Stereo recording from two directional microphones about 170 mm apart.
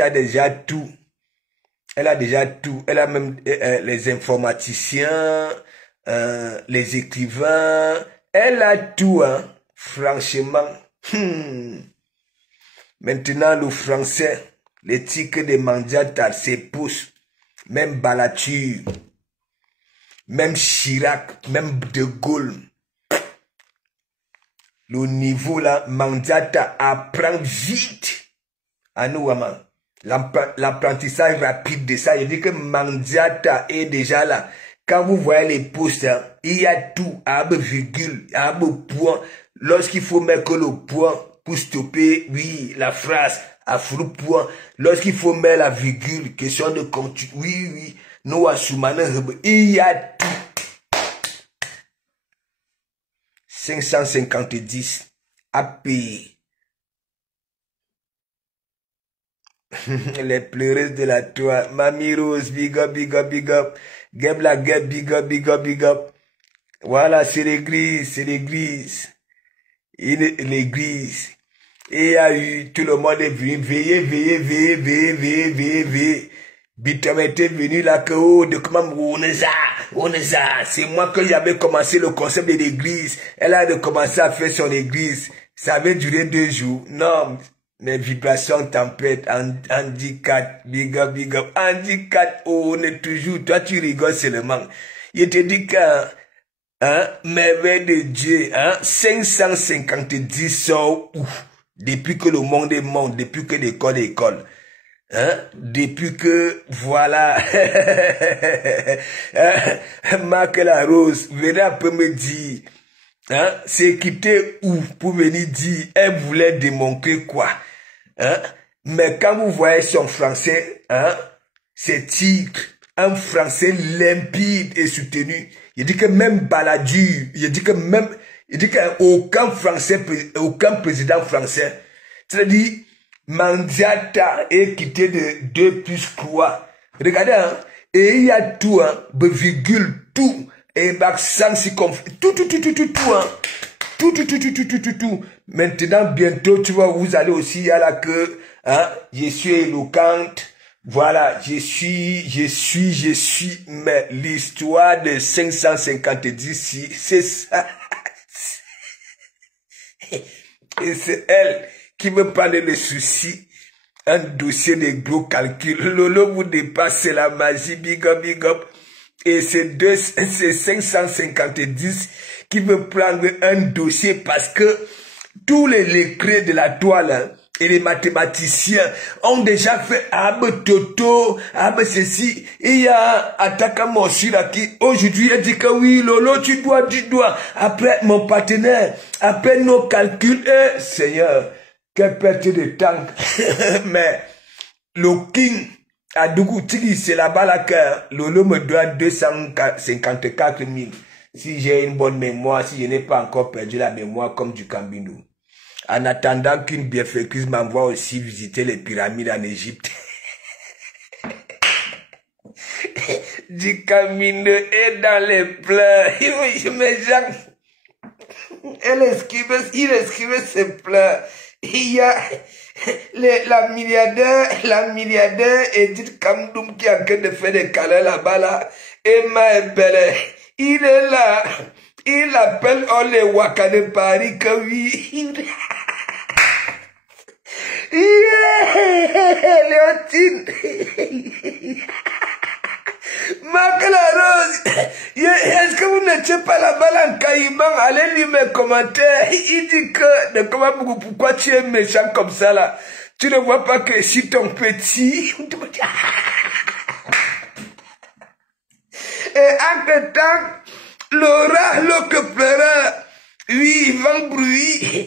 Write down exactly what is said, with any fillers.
a déjà tout. Elle a déjà tout. Elle a même euh, les informaticiens, euh, les écrivains. Elle a tout, hein. Franchement. Hmm. Maintenant, le français, l'éthique de Mandiata, c'est pousse. Même Balladur, même Chirac, même De Gaulle. Le niveau là, Mandiata apprend vite. À nous, l'apprentissage rapide de ça. Je dis que Mandiata est déjà là. Quand vous voyez les postes, hein, il y a tout, à un virgule, à un point. Lorsqu'il faut mettre le point pour stopper, oui, la phrase, à flou point. Lorsqu'il faut mettre la virgule, question de continu, oui, oui, nous, à Soumane, il y a tout. cinq cent cinquante-dix à payer. Les pleureuses de la toile. Mamie Rose, big up, big up, big up. Geb la Geb, big up, big up, big up. Voilà, c'est l'église, c'est l'église. L'église. Et il y a eu, tout le monde est venu, veillez, veillez, veillez, veillez, veillez, veillez, veillez. Bitom était venu là que, oh, de comment, on est ça, on est ça. C'est moi que j'avais commencé le concept de l'église. Elle a commencé à faire son église. Ça avait duré deux jours. Non, mes vibrations tempête, handicap, big up, big up, handicap, oh, on est toujours, toi tu rigoles seulement. Il te dit que, hein, merveille de Dieu, hein, cinq cent cinquante-dix sont où? Depuis que le monde est monde, depuis que l'école est école. Hein? Depuis que, voilà, Marc la Rose, venez un peu me dire, hein? C'est quitté où pour venir dire, elle voulait démontrer quoi? Hein? Mais quand vous voyez son français, hein? C'est titre, un français limpide et soutenu. Il dit que même Balladur, il dit que même, il dit qu'aucun français, aucun président français, c'est-à-dire, Mandiata est quitté de deux plus trois. Regardez, hein, et il y a tout, hein, virgule, tout, et accent circonflexe, tout, tout, tout, tout, tout, tout, hein, tout, tout, tout, tout, tout, tout, tout, tout. Maintenant, bientôt, tu vois, vous allez aussi à la que, hein, je suis éloquente, voilà, je suis, je suis, je suis, mais l'histoire de cinq cent cinquante-dix, c'est ça. Et c'est elle qui me parle le souci, un dossier de gros calculs. Lolo vous dépasse, c'est la magie, big up, big up. Et c'est deux, c'est cinq cent cinquante-dix qui veut prendre un dossier parce que tous les lettrés de la toile, hein, et les mathématiciens ont déjà fait Abe Toto, Abe ceci. Il y a Ataka Moshira qui aujourd'hui a dit que oui, Lolo, tu dois, tu dois. Après mon partenaire, après nos calculs, eh, Seigneur, quelle perte de temps. Mais le King à Dougouti, c'est là-bas là que Lolo me doit deux cent cinquante-quatre mille. Si j'ai une bonne mémoire, si je n'ai pas encore perdu la mémoire comme du Cambinou. En attendant qu'une bienfaitrice m'envoie aussi visiter les pyramides en Égypte. Du Camino est dans les pleurs. Mais Jean, elle esquive, il esquive ses pleurs. Il y a les, la milliardaire, la milliardaire Edith Kamdoum qui est en train de faire des câlins là-bas là. Emma est belle. Il est là. Il appelle on les Waka de Paris que oui. Yeah, Léontine. Marc la Rose. Est-ce que vous n'étiez pas là-bas en Caïman? Allez lire mes commentaires. Il dit que, de comment, pourquoi tu es méchant comme ça là? Tu ne vois pas que si ton petit... Et entre temps, Laura, l'autre pleureur, oui, il vend bruit.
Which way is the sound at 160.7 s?
10° left (ahead or behind).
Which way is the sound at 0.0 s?
15° left (ahead or behind).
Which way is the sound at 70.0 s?
10° left (ahead or behind).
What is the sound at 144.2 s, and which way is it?
A man's voice, 15° left (ahead or behind).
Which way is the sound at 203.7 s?
25° right (ahead or behind).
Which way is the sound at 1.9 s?
15° left (ahead or behind).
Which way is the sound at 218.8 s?
5° left (ahead or behind).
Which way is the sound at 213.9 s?
10° left (ahead or behind).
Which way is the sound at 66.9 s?
10° left (ahead or behind).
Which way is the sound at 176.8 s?
10° left (ahead or behind).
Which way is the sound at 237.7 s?
10° left (ahead or behind).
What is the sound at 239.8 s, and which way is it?
Speech, 10° left (ahead or behind).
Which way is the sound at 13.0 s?
10° left (ahead or behind).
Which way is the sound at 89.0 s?
15° left (ahead or behind).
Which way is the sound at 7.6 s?
Centre (ahead or behind).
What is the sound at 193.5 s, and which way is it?
A man's voice, 15° left (ahead or behind).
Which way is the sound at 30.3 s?
15° left (ahead or behind).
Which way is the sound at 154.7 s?
10° left (ahead or behind).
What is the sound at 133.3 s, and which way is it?
A man's voice, 15° left (ahead or behind).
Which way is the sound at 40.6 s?
30° right (ahead or behind).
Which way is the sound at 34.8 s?
10° left (ahead or behind).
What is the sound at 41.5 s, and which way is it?
Speech, 15° left (ahead or behind).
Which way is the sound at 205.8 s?
15° left (ahead or behind).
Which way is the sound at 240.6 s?
30° right (ahead or behind).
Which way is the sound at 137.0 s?
10° left (ahead or behind).